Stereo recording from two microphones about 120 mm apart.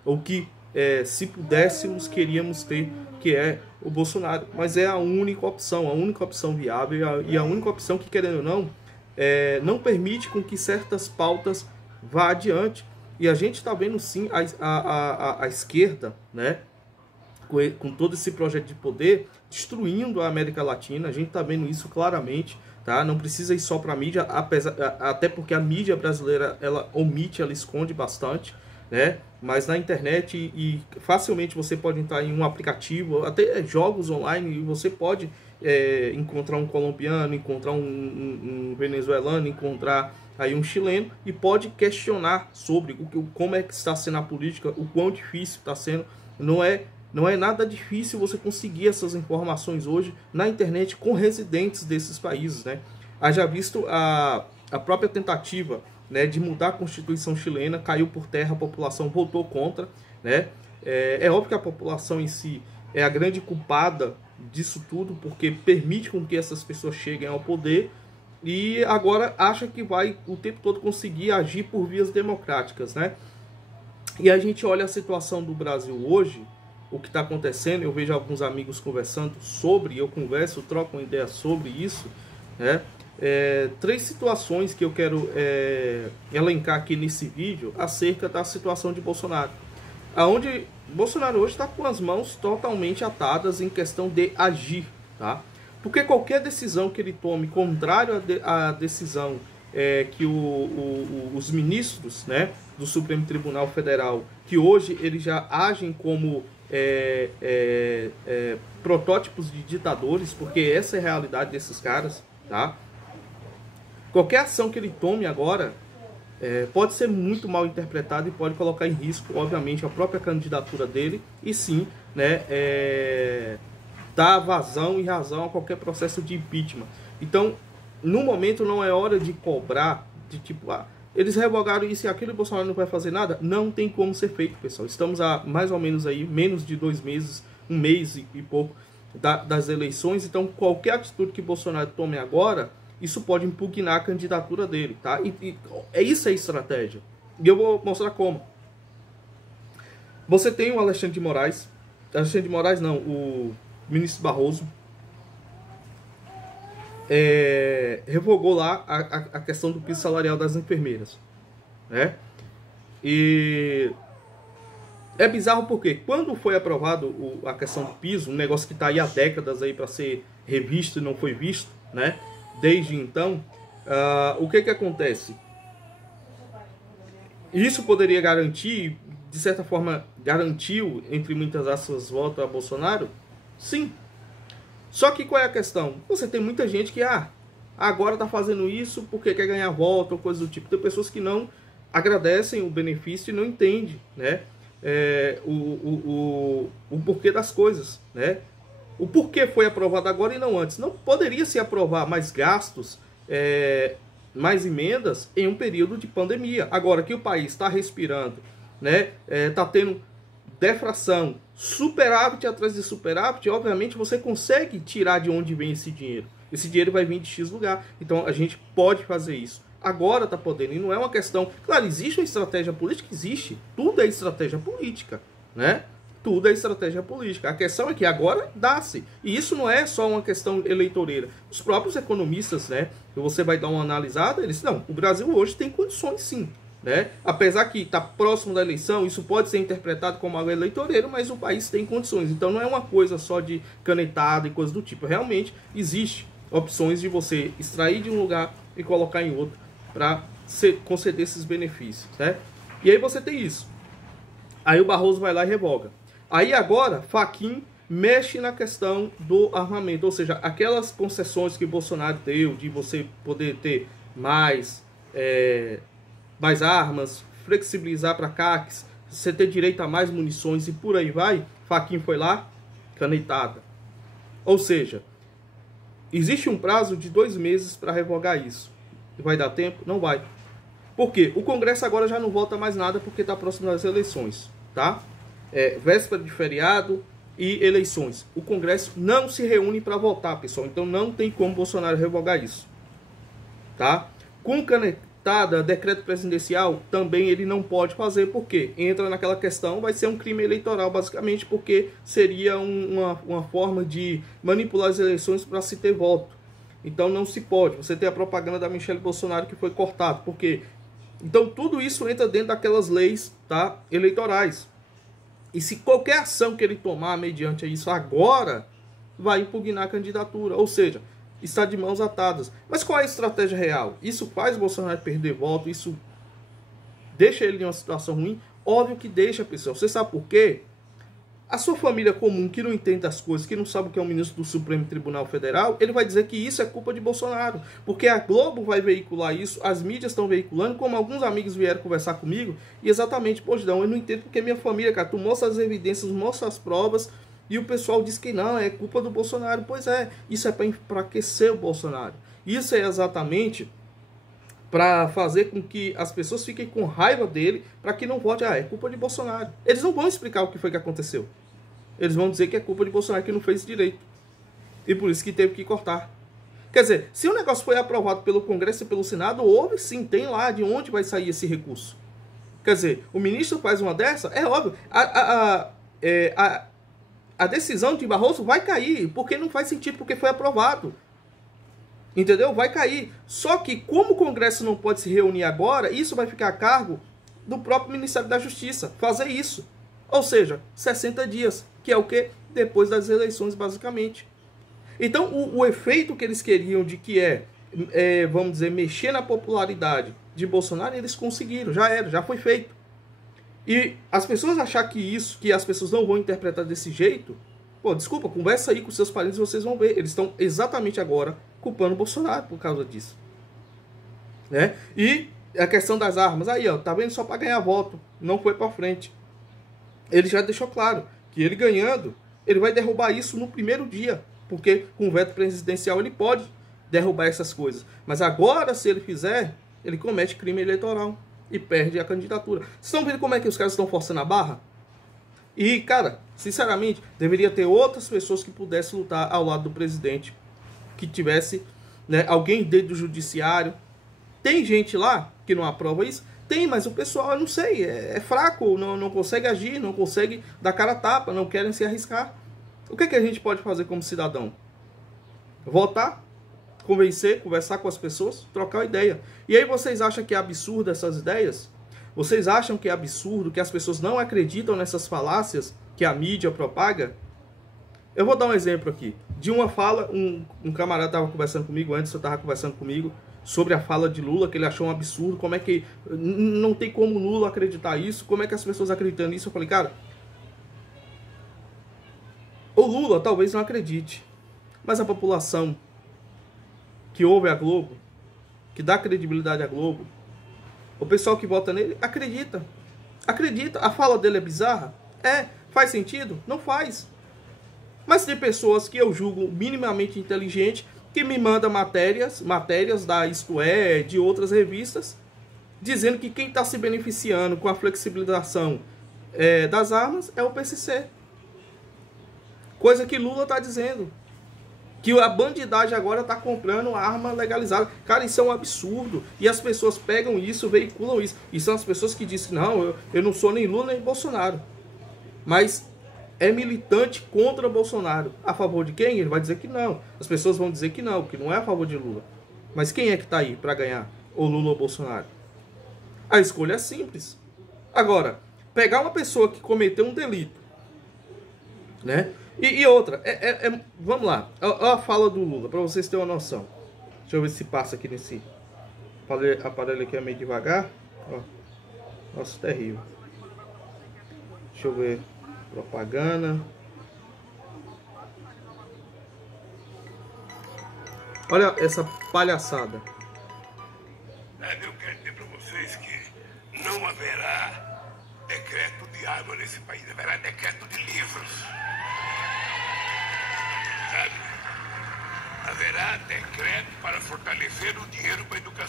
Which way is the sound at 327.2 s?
10° right (ahead or behind).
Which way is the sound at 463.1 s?
5° right (ahead or behind).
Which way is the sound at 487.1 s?
5° right (ahead or behind).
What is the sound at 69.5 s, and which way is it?
Speech, 10° right (ahead or behind).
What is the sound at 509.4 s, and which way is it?
Speech, centre (ahead or behind).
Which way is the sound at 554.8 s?
15° right (ahead or behind).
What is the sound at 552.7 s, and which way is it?
A man's voice, 10° right (ahead or behind).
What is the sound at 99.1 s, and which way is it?
Speech, 5° right (ahead or behind).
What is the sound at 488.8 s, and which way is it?
Speech, 5° right (ahead or behind).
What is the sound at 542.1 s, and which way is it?
A man's voice, centre (ahead or behind).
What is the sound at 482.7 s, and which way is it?
Speech, centre (ahead or behind).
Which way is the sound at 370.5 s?
Centre (ahead or behind).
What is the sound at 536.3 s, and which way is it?
Speech, centre (ahead or behind).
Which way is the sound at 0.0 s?
5° right (ahead or behind).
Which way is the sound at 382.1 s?
Centre (ahead or behind).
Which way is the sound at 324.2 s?
5° right (ahead or behind).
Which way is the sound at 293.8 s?
10° right (ahead or behind).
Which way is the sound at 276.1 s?
10° right (ahead or behind).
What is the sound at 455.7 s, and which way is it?
Speech, 5° right (ahead or behind).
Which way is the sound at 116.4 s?
5° right (ahead or behind).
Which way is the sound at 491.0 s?
5° right (ahead or behind).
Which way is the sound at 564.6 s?
15° right (ahead or behind).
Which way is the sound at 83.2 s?
5° right (ahead or behind).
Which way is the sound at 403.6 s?
5° right (ahead or behind).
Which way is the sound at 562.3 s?
Centre (ahead or behind).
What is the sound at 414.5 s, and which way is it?
Speech, 5° right (ahead or behind).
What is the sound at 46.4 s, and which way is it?
Speech, 5° right (ahead or behind).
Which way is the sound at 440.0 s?
5° right (ahead or behind).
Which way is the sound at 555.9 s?
10° right (ahead or behind).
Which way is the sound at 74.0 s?
5° right (ahead or behind).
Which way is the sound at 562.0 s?
15° right (ahead or behind).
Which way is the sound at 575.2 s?
5° right (ahead or behind).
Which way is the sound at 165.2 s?
5° right (ahead or behind).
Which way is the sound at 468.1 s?
5° right (ahead or behind).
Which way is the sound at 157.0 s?
10° right (ahead or behind).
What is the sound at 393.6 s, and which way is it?
Speech, centre (ahead or behind).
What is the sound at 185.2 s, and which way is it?
Speech, 5° right (ahead or behind).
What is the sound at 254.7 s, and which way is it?
Speech, 10° right (ahead or behind).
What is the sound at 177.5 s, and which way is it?
Speech, 5° right (ahead or behind).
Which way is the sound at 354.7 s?
Centre (ahead or behind).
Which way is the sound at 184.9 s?
5° right (ahead or behind).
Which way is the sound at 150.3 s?
5° right (ahead or behind).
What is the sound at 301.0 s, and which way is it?
Speech, 5° right (ahead or behind).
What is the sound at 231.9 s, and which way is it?
Speech, 5° right (ahead or behind).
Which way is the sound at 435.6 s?
5° right (ahead or behind).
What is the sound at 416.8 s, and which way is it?
Speech, 5° right (ahead or behind).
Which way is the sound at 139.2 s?
10° right (ahead or behind).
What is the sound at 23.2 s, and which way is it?
Speech, 5° right (ahead or behind).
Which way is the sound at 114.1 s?
10° right (ahead or behind).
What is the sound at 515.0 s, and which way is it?
Speech, 5° right (ahead or behind).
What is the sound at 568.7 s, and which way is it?
Music, 20° right (ahead or behind).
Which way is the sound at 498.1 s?
5° right (ahead or behind).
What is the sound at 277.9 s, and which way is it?
Speech, 10° right (ahead or behind).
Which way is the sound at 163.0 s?
10° right (ahead or behind).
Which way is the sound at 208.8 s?
10° right (ahead or behind).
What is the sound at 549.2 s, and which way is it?
A man's voice, 10° right (ahead or behind).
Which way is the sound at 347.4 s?
5° right (ahead or behind).